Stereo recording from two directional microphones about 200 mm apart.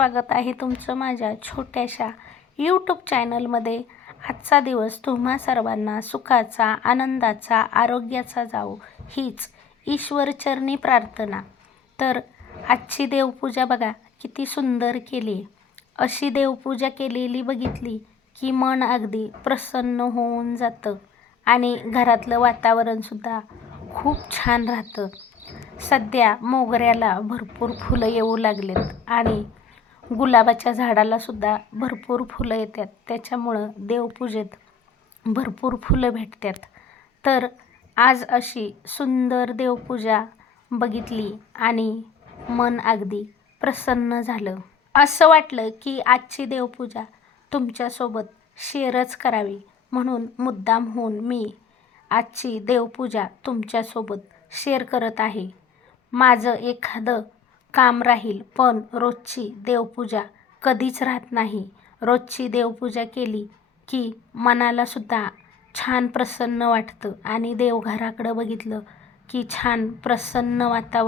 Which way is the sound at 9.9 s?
10° left (ahead or behind).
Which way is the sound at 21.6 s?
35° left (ahead or behind).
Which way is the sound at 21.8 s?
10° left (ahead or behind).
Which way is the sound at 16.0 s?
10° left (ahead or behind).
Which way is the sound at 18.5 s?
5° left (ahead or behind).